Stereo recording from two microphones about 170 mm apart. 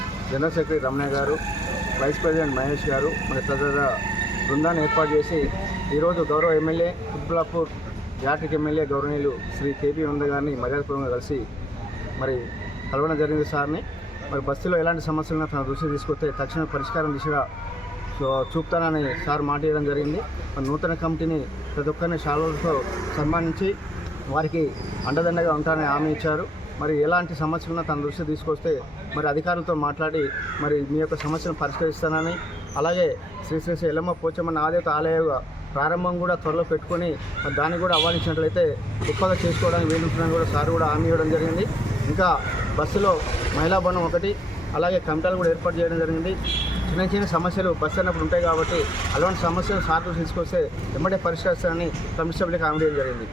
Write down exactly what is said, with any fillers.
General secretary Ramana గారు, vice president Mahesh గారు మరి తదితర బృందాన్ని ఏర్పాటు చేసి ఈరోజు గౌరవ ఎమ్మెల్యే కుత్బుల్లాపూర్ యాత్రిక ఎమ్మెల్యే గౌరవనీయులు శ్రీ కేపీ వంద గారిని మర్యాదపూర్వకంగా కలిసి మరి కలవడం జరిగింది సార్ని. మరి బస్తీలో ఎలాంటి సమస్యలను తన దృష్టి తీసుకొస్తే తక్షణ పరిష్కారం దిశగా చూపుతానని సార్ మాట ఇవ్వడం జరిగింది. నూతన కమిటీని ప్రతి ఒక్కరిని శాలువలతో సన్మానించి వారికి అండదండగా ఉంటానని హామీ ఇచ్చారు. మరి ఎలాంటి సమస్యలను తన దృష్టి తీసుకొస్తే మరి అధికారులతో మాట్లాడి మరి మీ యొక్క సమస్యను పరిష్కరిస్తానని, అలాగే శ్రీ శ్రీ శ్రీ ఎల్లమ్మ పోచమ్మ ఆదేవత ఆలయ ప్రారంభం కూడా త్వరలో పెట్టుకొని మరి దాన్ని కూడా ఆహ్వానించినట్లయితే గొప్పగా చేసుకోవడానికి వీలుంటుందని కూడా సార్ కూడా హామీ ఇవ్వడం జరిగింది. ఇంకా బస్సులో మహిళా భవనం ఒకటి, అలాగే కమిటీలు కూడా ఏర్పాటు చేయడం జరిగింది. చిన్న చిన్న సమస్యలు బస్సు అన్నప్పుడు ఉంటాయి కాబట్టి అలాంటి సమస్యలు సార్ తీసుకొస్తే వెంబడే పరిష్కరిస్తారని కమిటీ సభ్యులకు హామీ ఇవ్వడం జరిగింది.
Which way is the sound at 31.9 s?
30° left (ahead or behind).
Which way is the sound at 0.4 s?
25° left (ahead or behind).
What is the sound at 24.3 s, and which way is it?
Speech, 25° left (ahead or behind).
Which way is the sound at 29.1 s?
25° left (ahead or behind).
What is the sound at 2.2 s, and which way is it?
Speech, 20° left (ahead or behind).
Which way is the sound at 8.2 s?
30° left (ahead or behind).